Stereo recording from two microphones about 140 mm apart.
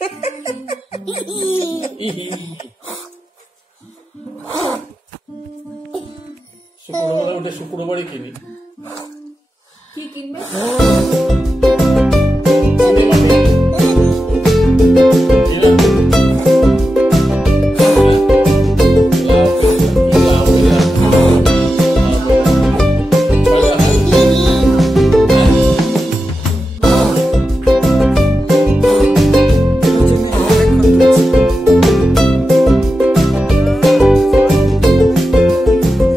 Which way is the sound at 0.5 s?
45° left (ahead or behind).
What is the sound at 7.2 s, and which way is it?
A man's voice, 35° left (ahead or behind).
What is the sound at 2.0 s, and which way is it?
Music, 40° left (ahead or behind).